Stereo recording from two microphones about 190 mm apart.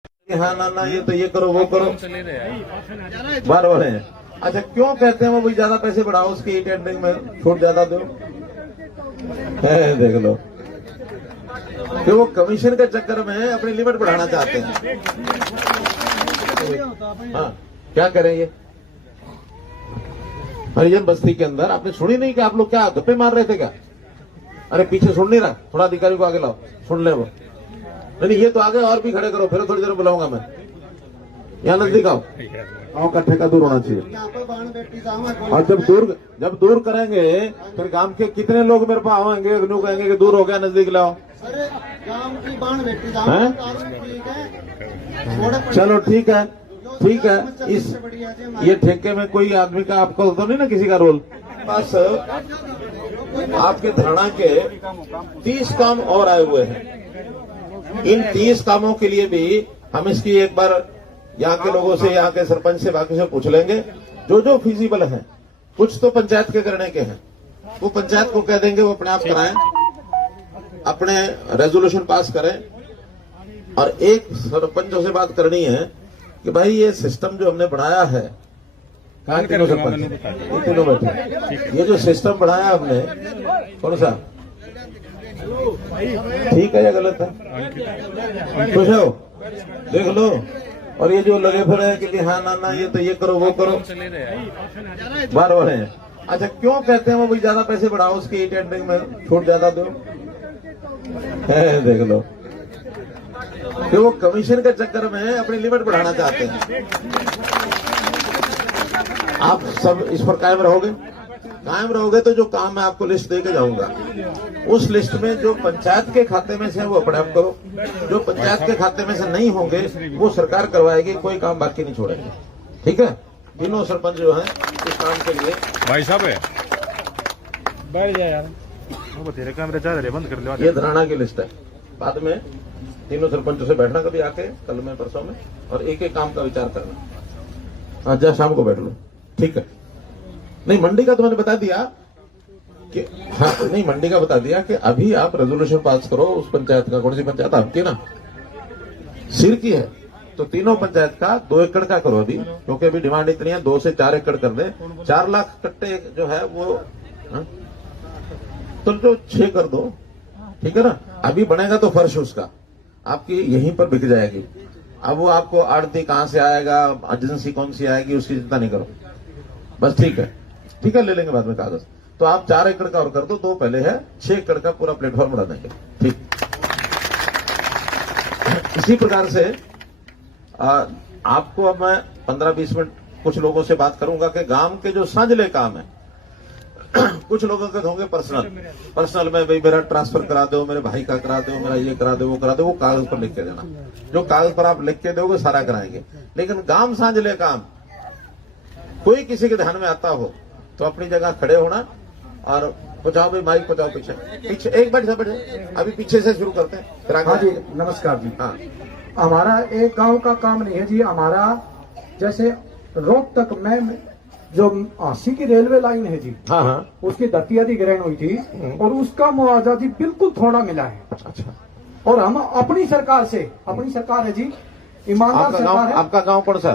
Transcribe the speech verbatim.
हाँ ना ना ये तो ये करो वो करो बार वाले हैं। अच्छा क्यों कहते हैं वो भाई ज्यादा पैसे बढ़ाओ, उसकी ई टेंडरिंग में छूट ज्यादा दो, देख लो कि वो कमीशन के चक्कर में अपनी लिमिट बढ़ाना चाहते हैं। हाँ क्या करेंगे हरिजन बस्ती के अंदर आपने सुनी नहीं कि आप लोग क्या गप्पे मार रहे थे क्या? अरे पीछे सुन नहीं रहा, थोड़ा अधिकारी को आगे लाओ सुन ले वो। नहीं ये तो आगे और भी खड़े करो, फिर थोड़ी देर बुलाऊंगा मैं। यहाँ नजदीक आओ, गाँव का ठेका दूर होना चाहिए। और जब दूर जब दूर करेंगे फिर गांव के कितने लोग मेरे पास आएंगे, कहेंगे कि दूर हो गया नजदीक लाओ। चलो ठीक है ठीक है। इस ये ठेके में कोई आदमी का आपको तो नहीं ना किसी का रोल? बस आपके धरना के तीस काम और आए हुए हैं। इन तीस कामों के लिए भी हम इसकी एक बार यहाँ के लोगों से, यहाँ के सरपंच से, बाकी से पूछ लेंगे जो जो फिजिबल है। कुछ तो पंचायत के करने के हैं, वो पंचायत को कह देंगे वो अपने आप कराएं, अपने रेजोल्यूशन पास करें। और एक सरपंचों से बात करनी है कि भाई ये सिस्टम जो हमने बनाया है, कहाँ तीनों सरपंच तीनों बैठे, ये जो सिस्टम बनाया हमने कौन सा ठीक है या गलत है? खुश हो देख लो। और ये जो लगे फिर है कि हाँ ना ना ये तो ये करो वो करो बार वाले हैं। अच्छा क्यों कहते हैं वो भाई ज्यादा पैसे बढ़ाओ, उसकी ई टेंडरिंग में छूट ज्यादा दो, देख लो कि वो कमीशन के चक्कर में अपनी लिमिट बढ़ाना चाहते हैं। आप सब इस पर कायम रहोगे? कायम रहोगे तो जो काम मैं आपको लिस्ट देके जाऊंगा, उस लिस्ट में जो पंचायत के खाते में से वो अपने आप करो, जो पंचायत के खाते में से नहीं होंगे वो सरकार करवाएगी, कोई काम बाकी नहीं छोड़ेंगे। ठीक है? तीनों सरपंच जो हैं इस काम के लिए भाई साहब है बैठ जाए यार, वो तेरे कैमरे चाह बंद कर लो। ये धराना की लिस्ट है, बाद में तीनों सरपंचों से बैठना कभी आके कल में परसों में, और एक एक काम का विचार करना। आज शाम को बैठ लो ठीक है? नहीं मंडी का तो मैंने बता दिया कि हाँ नहीं मंडी का बता दिया कि अभी आप रेजोल्यूशन पास करो उस पंचायत का। कौन सी पंचायत आपकी ना सिर की है, तो तीनों पंचायत का दो एकड़ का करो अभी, क्योंकि अभी डिमांड इतनी है, दो से चार एकड़ कर दे। चार लाख कट्टे जो है वो हा? तो जो छह कर दो ठीक है ना। अभी बनेगा तो फर्श उसका आपकी यहीं पर बिक जाएगी। अब वो आपको आड़ती कहां से आएगा, एजेंसी कौन सी आएगी, उसकी चिंता नहीं करो बस। ठीक है ठीक है ले लेंगे बाद में कागज। तो आप चार एकड़ का और कर दो, दो पहले है, छह एकड़ का पूरा प्लेटफॉर्म बढ़ा देंगे। ठीक इसी प्रकार से आ, आपको अब मैं पंद्रह बीस मिनट कुछ लोगों से बात करूंगा कि गांव के जो सांझले काम है कुछ लोगों के होंगे पर्सनल पर्सनल में भाई मेरा ट्रांसफर करा दो, मेरे भाई का करा दो, मेरा ये करा दो वो करा दो, वो कागज पर लिख के देना। जो कागज पर आप लिख के दोगे सारा कराएंगे। लेकिन गांव सांझले काम कोई किसी के ध्यान में आता हो तो अपनी जगह खड़े होना और पहुंचाओ भाई माइक पहुंचाओ पीछे पीछे एक बार सब अभी पीछे से शुरू करते हैं। हाँ जी नमस्कार जी। हाँ हमारा एक गांव का काम नहीं है जी, हमारा जैसे रोक तक में जो अस्सी की रेलवे लाइन है जी, हाँ हाँ उसकी धरती अधिग्रहण हुई थी और उसका मुआवजा जी बिल्कुल थोड़ा मिला है। अच्छा और हम अपनी सरकार से, अपनी सरकार है जी ईमानदार सरकार है। आपका गाँव कौन सा?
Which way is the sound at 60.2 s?
Centre (ahead or behind).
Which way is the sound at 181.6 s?
40° right (ahead or behind).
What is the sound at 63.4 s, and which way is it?
Speech, centre (ahead or behind).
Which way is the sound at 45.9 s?
45° right (ahead or behind).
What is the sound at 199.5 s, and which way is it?
A man's voice, 40° right (ahead or behind).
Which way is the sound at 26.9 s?
20° right (ahead or behind).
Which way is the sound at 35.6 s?
20° right (ahead or behind).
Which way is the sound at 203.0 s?
40° right (ahead or behind).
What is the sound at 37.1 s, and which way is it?
Speech, 30° right (ahead or behind).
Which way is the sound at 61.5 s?
Centre (ahead or behind).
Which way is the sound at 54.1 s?
30° right (ahead or behind).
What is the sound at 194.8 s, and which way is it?
A man's voice, 20° right (ahead or behind).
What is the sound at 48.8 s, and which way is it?
A man's voice, 25° right (ahead or behind).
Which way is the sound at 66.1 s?
5° right (ahead or behind).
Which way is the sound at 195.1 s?
40° right (ahead or behind).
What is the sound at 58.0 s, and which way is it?
A man's voice, 25° right (ahead or behind).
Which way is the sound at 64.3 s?
45° right (ahead or behind).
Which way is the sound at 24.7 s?
25° right (ahead or behind).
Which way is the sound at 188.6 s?
45° right (ahead or behind).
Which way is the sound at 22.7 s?
30° right (ahead or behind).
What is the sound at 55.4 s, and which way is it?
A man's voice, 30° right (ahead or behind).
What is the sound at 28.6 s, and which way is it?
Speech, 20° right (ahead or behind).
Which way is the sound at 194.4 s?
40° right (ahead or behind).